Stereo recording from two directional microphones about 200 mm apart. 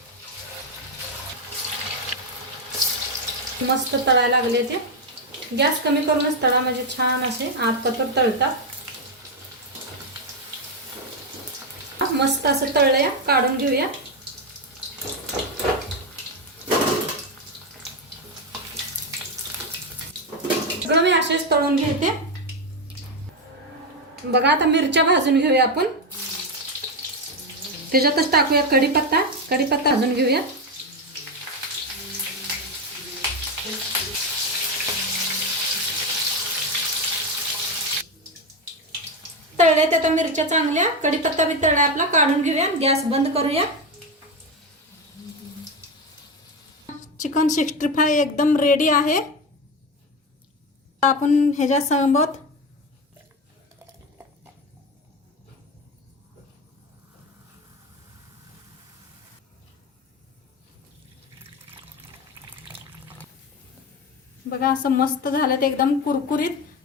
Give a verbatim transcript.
मस्त तळायला लागले ते. गॅस कमी करूनच तळा म्हणजे छान असे आतपातळ तळतात. मस्त असं तळलंय, काढून घेऊया. सगळं मी असेच तळून घेते. बघा आता मिरच्या भाजून घेऊया आपण. त्याच्यातच टाकूया कढीपत्ता. कढीपत्ता भाजून घेऊया. तळले त्या मिरच्या चांगल्या, कढीपत्ता बी तळला आपला, काढून घेऊया. गॅस बंद करूया. चिकन सिक्स्टी फाय एकदम रेडी आहे. आपण ह्याच्या सोबत बघा असं मस्त झालं ते एकदम कुरकुरीत.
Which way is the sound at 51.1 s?
35° left (ahead or behind).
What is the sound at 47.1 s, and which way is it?
A woman's voice, 40° left (ahead or behind).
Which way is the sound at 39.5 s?
35° right (ahead or behind).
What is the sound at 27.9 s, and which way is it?
Speech, 50° right (ahead or behind).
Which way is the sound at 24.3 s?
60° right (ahead or behind).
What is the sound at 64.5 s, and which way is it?
A woman's voice, 45° left (ahead or behind).